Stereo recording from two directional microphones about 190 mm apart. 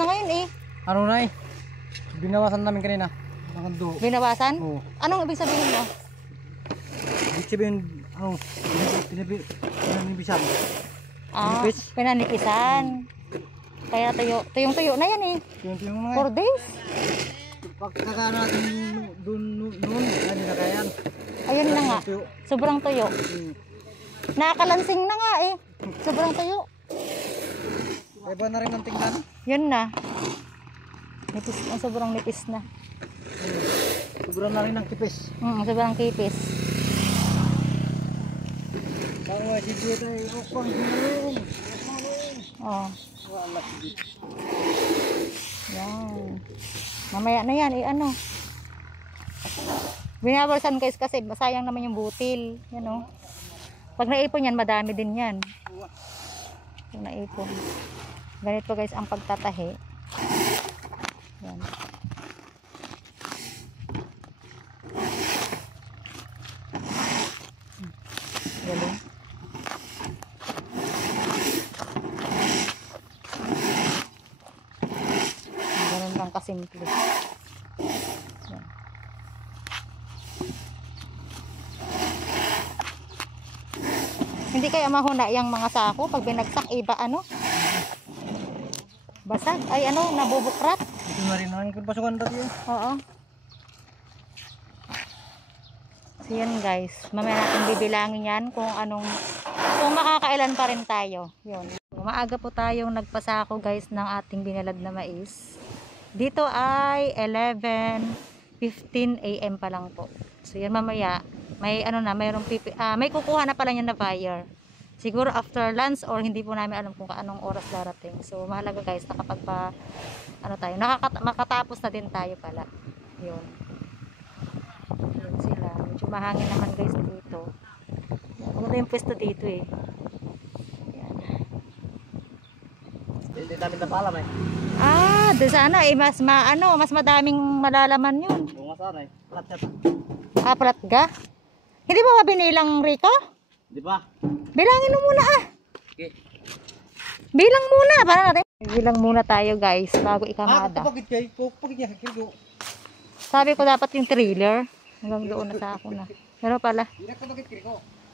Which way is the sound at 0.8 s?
10° right (ahead or behind).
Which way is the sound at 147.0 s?
10° right (ahead or behind).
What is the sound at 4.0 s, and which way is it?
Speech, centre (ahead or behind).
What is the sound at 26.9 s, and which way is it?
Roar, 45° right (ahead or behind).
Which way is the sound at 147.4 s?
5° left (ahead or behind).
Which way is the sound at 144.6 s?
15° right (ahead or behind).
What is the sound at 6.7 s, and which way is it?
Sewing machine, 50° right (ahead or behind).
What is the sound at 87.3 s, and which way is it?
Roaring cats, 50° right (ahead or behind).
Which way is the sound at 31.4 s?
35° right (ahead or behind).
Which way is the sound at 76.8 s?
45° right (ahead or behind).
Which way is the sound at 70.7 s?
45° right (ahead or behind).